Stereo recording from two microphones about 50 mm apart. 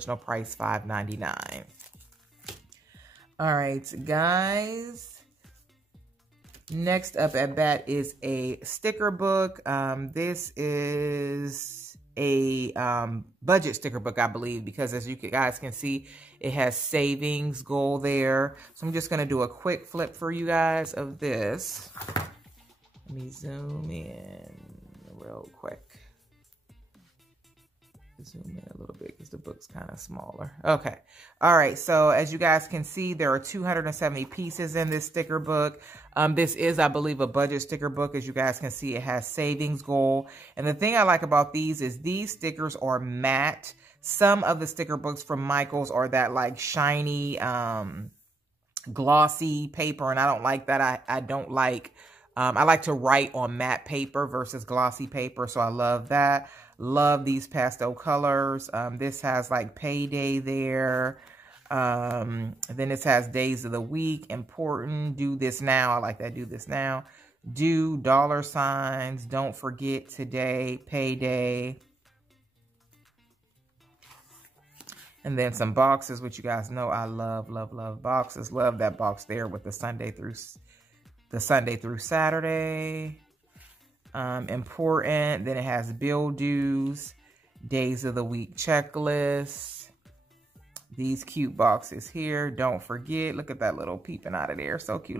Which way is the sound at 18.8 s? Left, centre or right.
Right.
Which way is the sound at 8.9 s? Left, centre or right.
Right.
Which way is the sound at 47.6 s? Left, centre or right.
Right.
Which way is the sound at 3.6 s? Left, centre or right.
Right.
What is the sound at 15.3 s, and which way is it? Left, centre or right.
Speech, right.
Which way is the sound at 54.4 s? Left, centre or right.
Right.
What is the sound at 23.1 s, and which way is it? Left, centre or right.
Speech, centre.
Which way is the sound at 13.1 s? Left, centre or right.
Right.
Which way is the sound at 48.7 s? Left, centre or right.
Right.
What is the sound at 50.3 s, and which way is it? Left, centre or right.
Speech, right.